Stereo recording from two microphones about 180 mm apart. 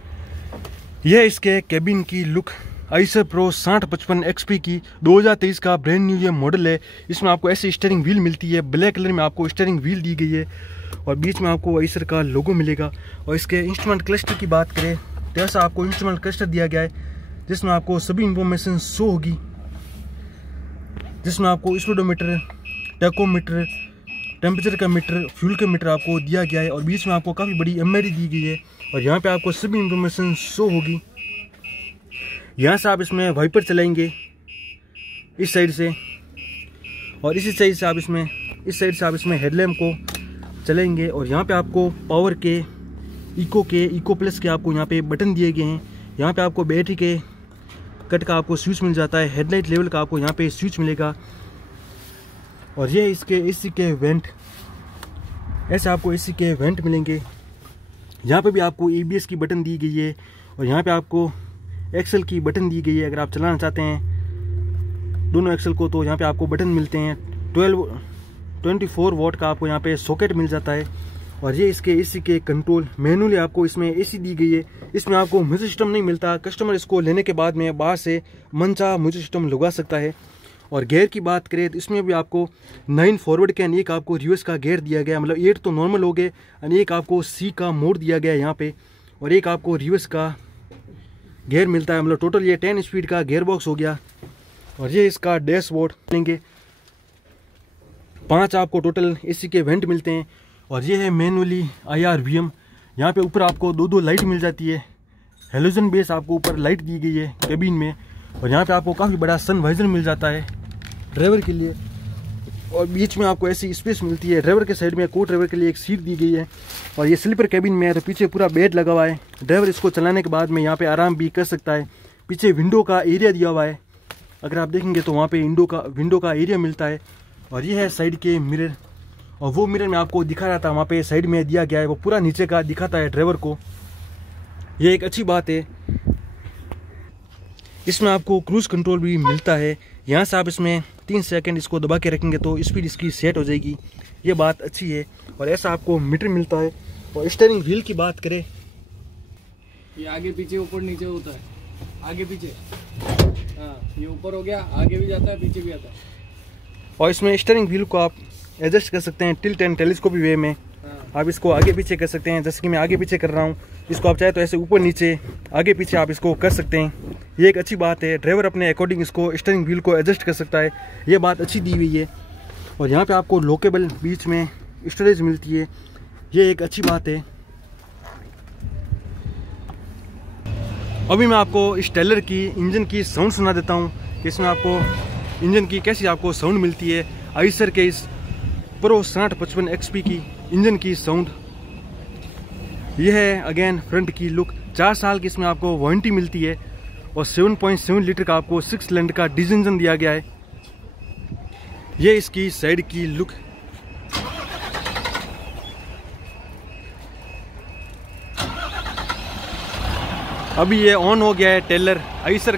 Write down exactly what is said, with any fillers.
यह इसके केबिन की लुक आइसर प्रो साठ पचपन एक्सपी की दो हज़ार तेईस का ब्रांड न्यू ये मॉडल है। इसमें आपको ऐसी स्टीयरिंग व्हील मिलती है, ब्लैक कलर में आपको स्टीयरिंग व्हील दी गई है और बीच में आपको आइसर का लोगो मिलेगा। और इसके इंस्ट्रूमेंट क्लस्टर की बात करें तो ऐसा आपको इंस्ट्रूमेंट क्लस्टर दिया गया है जिसमें आपको सभी इंफॉर्मेशन शो होगी, जिसमें आपको स्पीडोमीटर, टैकोमीटर, टेम्परेचर का मीटर, फ्यूल का मीटर आपको दिया गया है और बीच में आपको काफ़ी बड़ी एम आई डी दी गई है और यहाँ पे आपको सभी इंफॉर्मेशन शो होगी। यहाँ से आप इसमें वाइपर चलाएंगे इस साइड से और इसी साइड से आप इसमें इस साइड से आप इसमें हेडलैम्प को चलाएंगे और यहाँ पे आपको पावर के, इको के, इको प्लस के आपको यहाँ पे बटन दिए गए हैं। यहाँ पे आपको बैटरी के कट का आपको स्विच मिल जाता है, हेडलाइट लेवल का आपको यहाँ पे स्विच मिलेगा और ये इसके एसी के वेंट, ऐसे आपको एसी के वेंट मिलेंगे। यहाँ पे भी आपको ए बी एस की बटन दी गई है और यहाँ पे आपको एक्सेल की बटन दी गई है। अगर आप चलाना चाहते हैं दोनों एक्सेल को तो यहाँ पे आपको बटन मिलते हैं। ट्वेल्व ट्वेंटी फोर वोट का आपको यहाँ पे सॉकेट मिल जाता है और ये इसके एसी के कंट्रोल मैनुअली आपको इसमें एसी दी गई है। इसमें आपको म्यूजिक सिस्टम नहीं मिलता, कस्टमर इसको लेने के बाद में बाहर से मनचाहा म्यूजिक सिस्टम लगा सकता है। और गेयर की बात करें तो इसमें भी आपको नाइन फॉरवर्ड के एक आपको रिवर्स का गेयर दिया गया, मतलब एट तो नॉर्मल हो गए और एक आपको सी का मोड दिया गया है यहाँ पे और एक आपको रिवर्स का गेयर मिलता है, मतलब टोटल ये टेन स्पीड का गेयर बॉक्स हो गया। और ये इसका डैशबोर्ड लेंगे, पांच आपको टोटल एसी के वेंट मिलते हैं और ये है manually I R V M. यहाँ पे ऊपर आपको दो दो लाइट मिल जाती है, हेलोजन बेस आपको ऊपर लाइट दी गई है केबिन में और यहाँ पे आपको काफ़ी बड़ा सन वाइजर मिल जाता है ड्राइवर के लिए और बीच में आपको ऐसी स्पेस मिलती है। ड्राइवर के साइड में को ड्राइवर के लिए एक सीट दी गई है और ये स्लीपर केबिन में है तो पीछे पूरा बेड लगा हुआ है। ड्राइवर इसको चलाने के बाद में यहाँ पे आराम भी कर सकता है। पीछे विंडो का एरिया दिया हुआ है, अगर आप देखेंगे तो वहाँ पे विंडो का विंडो का एरिया मिलता है। और ये है साइड के मिरर और वो मिरर में आपको दिखा रहा था वहाँ पे साइड में दिया गया है, वो पूरा नीचे का दिखाता है ड्राइवर को। ये एक अच्छी बात है। इसमें आपको क्रूज कंट्रोल भी मिलता है, यहाँ से आप इसमें तीन सेकंड इसको दबा के रखेंगे तो स्पीड इसकी सेट हो जाएगी, ये बात अच्छी है। और ऐसा आपको मीटर मिलता है। और स्टीयरिंग व्हील की बात करें, ये आगे पीछे ऊपर नीचे होता है, आगे पीछे, हाँ ये ऊपर हो गया, आगे भी जाता है पीछे भी आता है। और इसमें स्टीयरिंग व्हील को आप एडजस्ट कर सकते हैं टिल्ट एंड टेलीस्कोपी वे में, आप इसको आगे पीछे कर सकते हैं। जैसे कि मैं आगे पीछे कर रहा हूँ, इसको आप चाहे तो ऐसे ऊपर नीचे आगे पीछे आप इसको कर सकते हैं, ये एक अच्छी बात है। ड्राइवर अपने अकॉर्डिंग इसको स्टीयरिंग व्हील को एडजस्ट कर सकता है, ये बात अच्छी दी हुई है। और यहाँ पे आपको लॉकेबल बीच में स्टोरेज मिलती है, ये एक अच्छी बात है। अभी मैं आपको इस टेलर की इंजन की साउंड सुना देता हूँ, इसमें आपको इंजन की कैसी आपको साउंड मिलती है। आइसर के इस प्रो साठ पचपन एक्सपी की इंजन की साउंड, यह है अगेन फ्रंट की लुक। चार साल की इसमें आपको वारंटी मिलती है और सात पॉइंट सात लीटर का आपको सिक्स सिलेंडर का डीजल इंजन दिया गया है। यह इसकी साइड की लुक। अभी ये ऑन हो गया है टेलर आइसर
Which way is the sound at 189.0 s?
5° left (ahead or behind).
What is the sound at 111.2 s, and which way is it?
Speech, 30° left (ahead or behind).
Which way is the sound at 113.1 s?
5° left (ahead or behind).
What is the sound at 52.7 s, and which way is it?
Speech, 10° left (ahead or behind).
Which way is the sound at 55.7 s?
10° left (ahead or behind).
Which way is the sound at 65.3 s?
10° left (ahead or behind).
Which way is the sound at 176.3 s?
25° left (ahead or behind).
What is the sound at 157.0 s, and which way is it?
Speech, 10° left (ahead or behind).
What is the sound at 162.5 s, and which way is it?
Speech, 15° right (ahead or behind).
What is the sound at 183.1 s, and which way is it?
A man's voice, 15° left (ahead or behind).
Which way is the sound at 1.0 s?
15° left (ahead or behind).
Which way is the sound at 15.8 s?
5° right (ahead or behind).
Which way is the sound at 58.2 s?
20° left (ahead or behind).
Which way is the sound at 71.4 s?
10° left (ahead or behind).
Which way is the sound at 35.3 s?
5° left (ahead or behind).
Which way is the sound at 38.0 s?
10° right (ahead or behind).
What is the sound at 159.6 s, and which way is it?
Speech, 5° right (ahead or behind).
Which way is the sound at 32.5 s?
10° left (ahead or behind).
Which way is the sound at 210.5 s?
Centre (ahead or behind).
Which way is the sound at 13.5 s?
10° right (ahead or behind).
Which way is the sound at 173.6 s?
15° left (ahead or behind).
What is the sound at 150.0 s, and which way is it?
Speech, 30° right (ahead or behind).